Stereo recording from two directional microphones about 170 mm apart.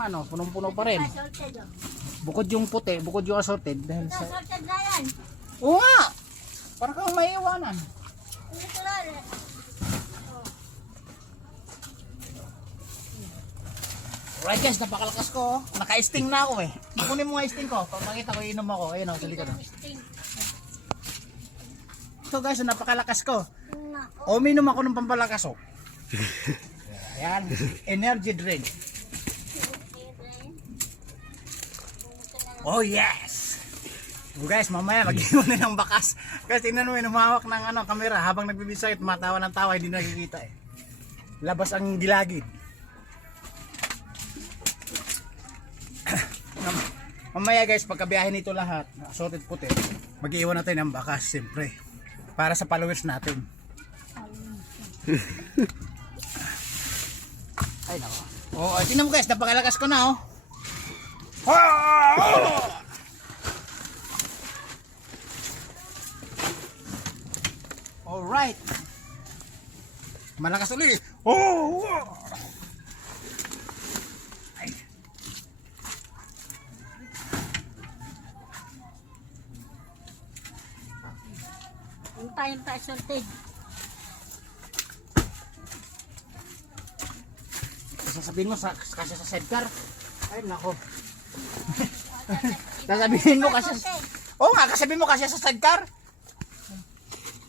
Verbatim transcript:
Ano, punong-puno pa rin. Bukod yung puti, bukod yung assorted dahil sa... Assorted na yan. Oo nga! Para kang maiiwanan. Right guys, napakalakas ko. Naka-sting na ako eh. Kunin mo nga sting ko. Pag makita ko, inom ako. Ayun ako, sa likod. So guys, napakalakas ko. Uminom ako ng pampalakas oh. Ayan, energy drink. Oh yes! So guys, mamaya mag-iwan na ng bakas. Kasi tingnan mo, humawak ng ano, kamera habang nagbibisay at matawa ng tawa, hindi nakikita eh. Labas ang gilagid. Mamaya guys, pagkabiyahin nito lahat, assorted puti, mag-iwan natin ng bakas, siyempre. Para sa followers natin. Ay nako. Oh, ay, tingnan mo guys, napakalakas ko na oh. Oh! Alright. Malakas ulit. Oh! Ay. Hintayin tayo sorted. Sasabihin mo sa, kasi sa sidecar. Ay nako. Sasabihin mo kasi. Oo nga, kasabihin mo kasi sa sidecar.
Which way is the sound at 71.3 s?
10° left (ahead or behind).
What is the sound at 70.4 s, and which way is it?
A man's voice, 30° left (ahead or behind).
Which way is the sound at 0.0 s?
10° left (ahead or behind).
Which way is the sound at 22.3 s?
20° left (ahead or behind).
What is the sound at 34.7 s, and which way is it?
A man's voice, 20° left (ahead or behind).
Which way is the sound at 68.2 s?
10° left (ahead or behind).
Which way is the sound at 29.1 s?
50° right (ahead or behind).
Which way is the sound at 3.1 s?
10° left (ahead or behind).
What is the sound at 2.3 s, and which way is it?
Speech, 40° left (ahead or behind).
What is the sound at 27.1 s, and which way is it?
Speech, 25° left (ahead or behind).